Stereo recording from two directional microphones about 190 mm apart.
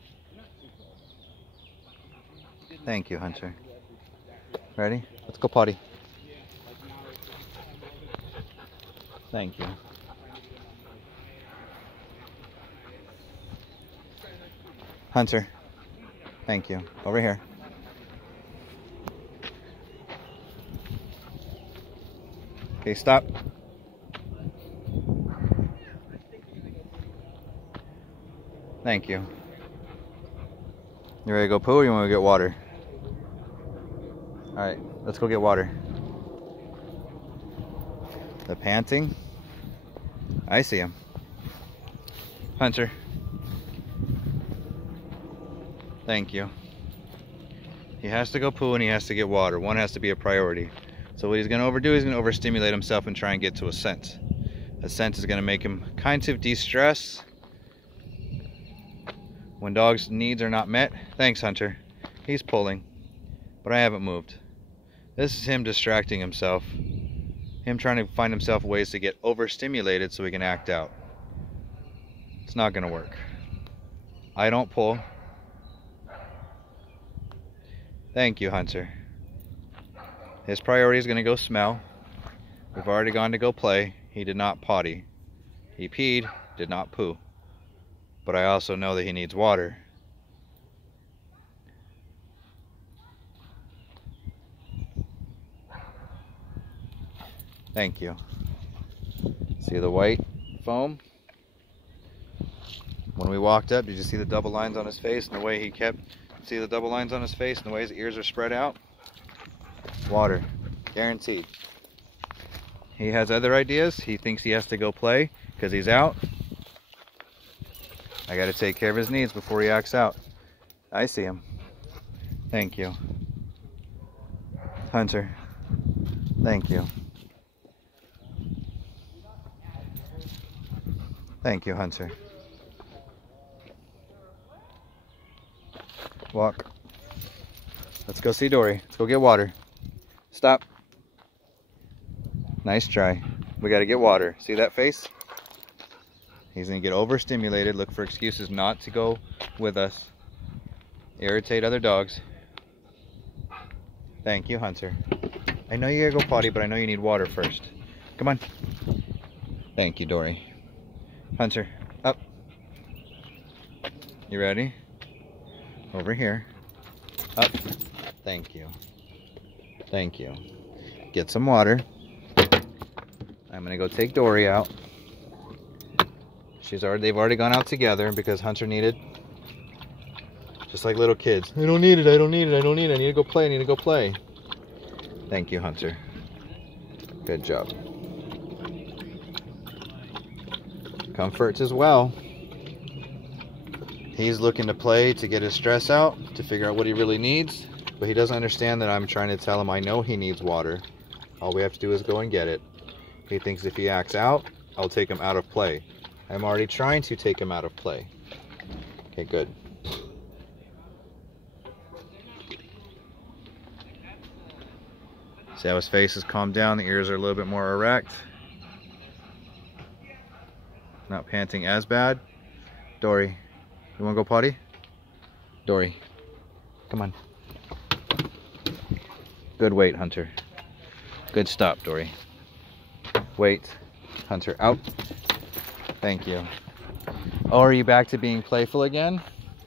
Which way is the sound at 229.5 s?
15° left (ahead or behind).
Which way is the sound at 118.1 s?
Centre (ahead or behind).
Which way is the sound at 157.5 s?
10° left (ahead or behind).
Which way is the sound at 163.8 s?
10° left (ahead or behind).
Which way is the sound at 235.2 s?
25° left (ahead or behind).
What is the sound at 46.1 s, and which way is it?
Speech, 5° left (ahead or behind).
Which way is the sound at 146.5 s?
15° left (ahead or behind).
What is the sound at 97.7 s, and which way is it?
Speech, 10° left (ahead or behind).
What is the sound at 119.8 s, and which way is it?
Speech, 5° left (ahead or behind).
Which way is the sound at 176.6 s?
10° left (ahead or behind).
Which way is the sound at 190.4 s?
5° left (ahead or behind).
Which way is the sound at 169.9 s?
25° left (ahead or behind).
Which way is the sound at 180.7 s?
15° left (ahead or behind).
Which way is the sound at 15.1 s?
20° left (ahead or behind).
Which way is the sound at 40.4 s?
15° left (ahead or behind).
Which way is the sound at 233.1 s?
15° left (ahead or behind).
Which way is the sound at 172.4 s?
20° left (ahead or behind).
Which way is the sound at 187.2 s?
15° left (ahead or behind).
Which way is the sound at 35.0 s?
5° right (ahead or behind).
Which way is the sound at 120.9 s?
10° left (ahead or behind).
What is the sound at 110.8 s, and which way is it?
Speech, 20° left (ahead or behind).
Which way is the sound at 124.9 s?
10° left (ahead or behind).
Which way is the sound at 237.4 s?
30° left (ahead or behind).